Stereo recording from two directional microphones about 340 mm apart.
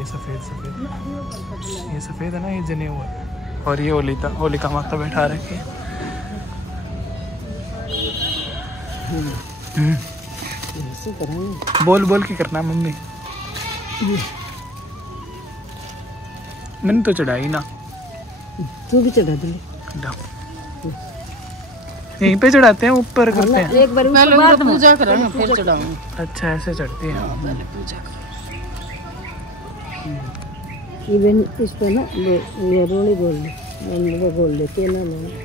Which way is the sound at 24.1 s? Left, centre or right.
Right.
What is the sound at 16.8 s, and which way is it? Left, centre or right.
Speech, centre.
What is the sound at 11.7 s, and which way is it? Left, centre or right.
Speech, centre.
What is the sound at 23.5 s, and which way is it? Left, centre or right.
Speech, left.